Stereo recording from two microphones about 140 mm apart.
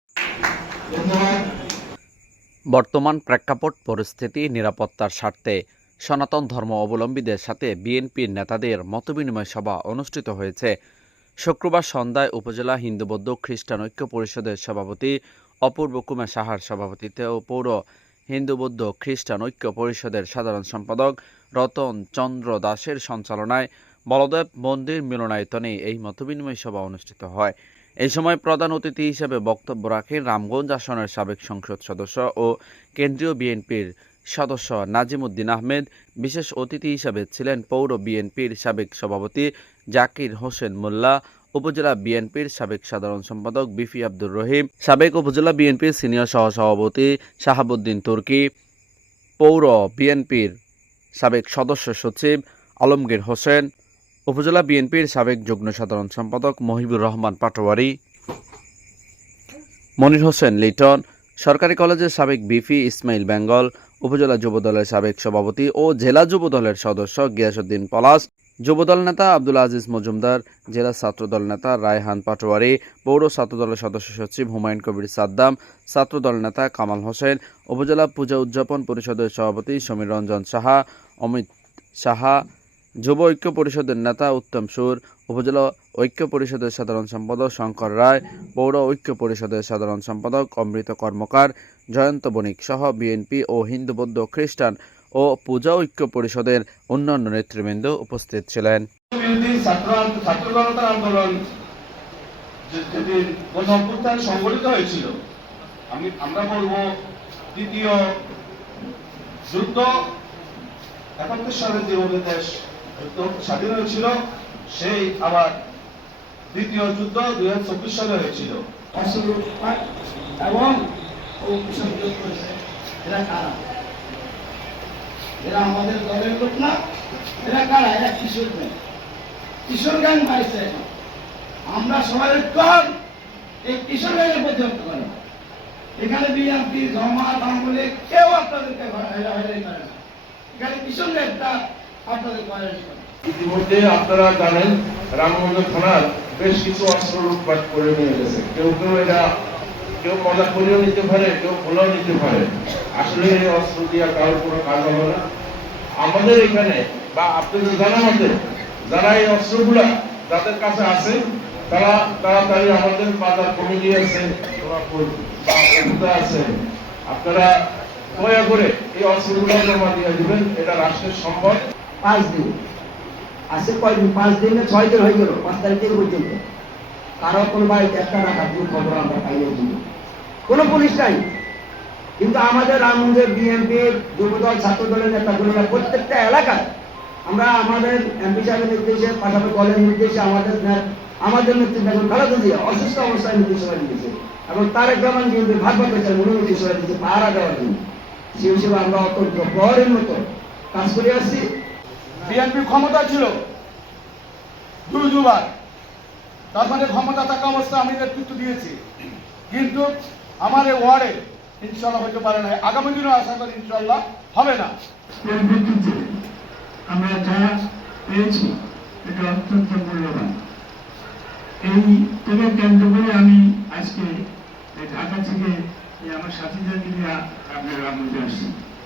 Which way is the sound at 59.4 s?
20° right (ahead or behind).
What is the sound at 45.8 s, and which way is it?
Speech, 10° right (ahead or behind).